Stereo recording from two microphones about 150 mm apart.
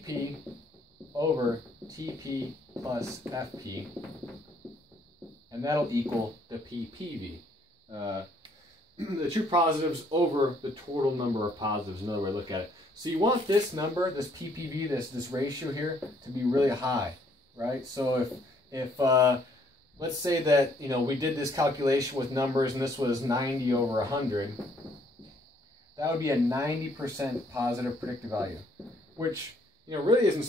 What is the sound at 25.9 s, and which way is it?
Speech, 20° right (ahead or behind).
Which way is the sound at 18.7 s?
25° right (ahead or behind).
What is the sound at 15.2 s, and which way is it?
Speech, 25° right (ahead or behind).